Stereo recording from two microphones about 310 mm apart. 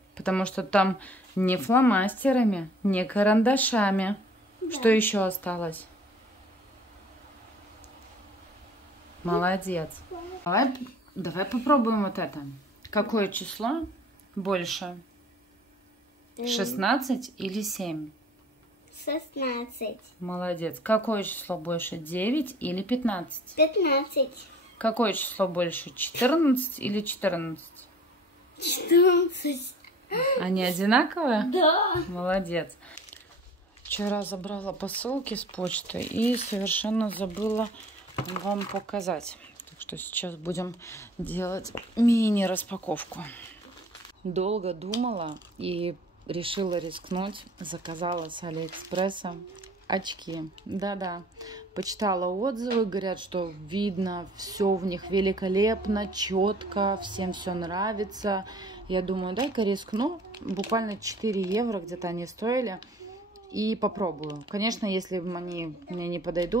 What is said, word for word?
Потому что там не фломастерами, не карандашами. Да. Что еще осталось? Молодец. Давай, давай попробуем вот это. Какое число больше? шестнадцать или семь? шестнадцать. Молодец. Какое число больше? девять или пятнадцать? пятнадцать. Какое число больше? четырнадцать или четырнадцать? четырнадцать. Они одинаковые? Да. Молодец. Вчера забрала посылки с почты и совершенно забыла вам показать. Так что сейчас будем делать мини-распаковку. Долго думала и решила рискнуть. Заказала с Алиэкспресса очки. Да-да. Почитала отзывы, говорят, что видно, все в них великолепно, четко, всем все нравится. Я думаю, дай-ка рискну. Буквально четыре евро где-то они стоили. И попробую. Конечно, если они мне не подойдут,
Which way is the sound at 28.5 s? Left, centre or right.
Left.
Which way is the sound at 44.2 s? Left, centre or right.
Centre.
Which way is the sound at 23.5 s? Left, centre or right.
Left.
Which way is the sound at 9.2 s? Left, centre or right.
Centre.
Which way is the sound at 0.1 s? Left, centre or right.
Centre.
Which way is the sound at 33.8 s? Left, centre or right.
Centre.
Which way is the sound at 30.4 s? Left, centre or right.
Centre.